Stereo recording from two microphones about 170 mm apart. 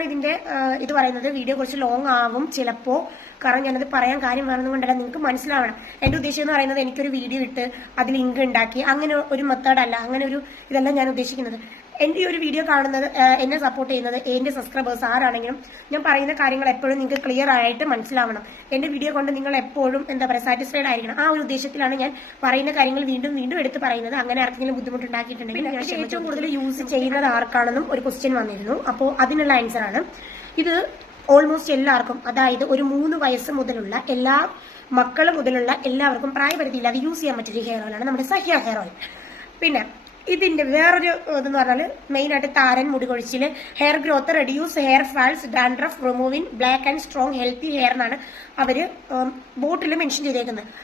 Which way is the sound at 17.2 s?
15° right (ahead or behind).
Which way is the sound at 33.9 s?
15° right (ahead or behind).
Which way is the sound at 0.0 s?
15° right (ahead or behind).